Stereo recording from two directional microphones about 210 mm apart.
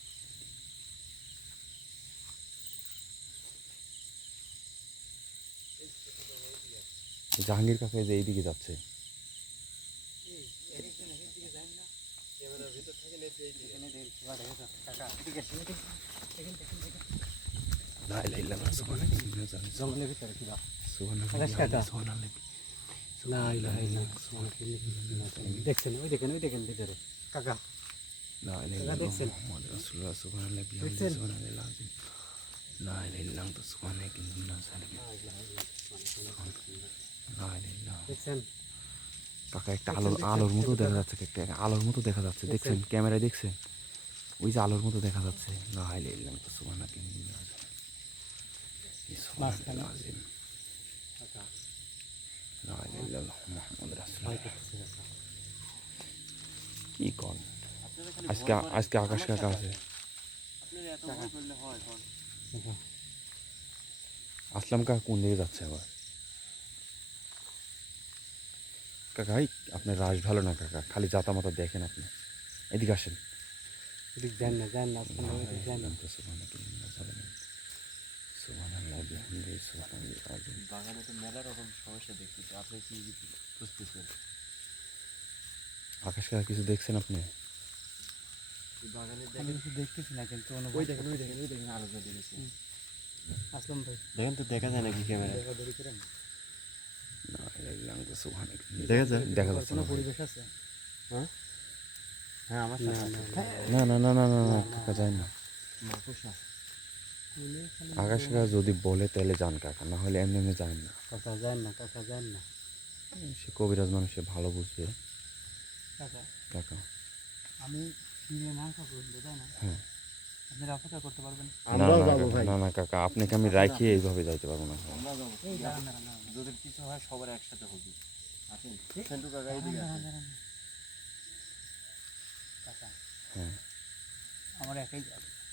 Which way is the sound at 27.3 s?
15° left (ahead or behind).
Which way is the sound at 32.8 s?
Centre (ahead or behind).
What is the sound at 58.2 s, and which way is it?
Speech, 5° right (ahead or behind).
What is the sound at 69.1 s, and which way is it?
Speech, 5° right (ahead or behind).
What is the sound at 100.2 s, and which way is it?
Speech, 40° left (ahead or behind).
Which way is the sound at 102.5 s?
5° right (ahead or behind).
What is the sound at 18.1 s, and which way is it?
Speech, centre (ahead or behind).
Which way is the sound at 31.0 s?
20° left (ahead or behind).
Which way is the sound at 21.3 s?
45° left (ahead or behind).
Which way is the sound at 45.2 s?
10° right (ahead or behind).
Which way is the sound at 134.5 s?
5° left (ahead or behind).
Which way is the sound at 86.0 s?
5° right (ahead or behind).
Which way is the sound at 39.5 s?
10° right (ahead or behind).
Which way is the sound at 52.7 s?
Centre (ahead or behind).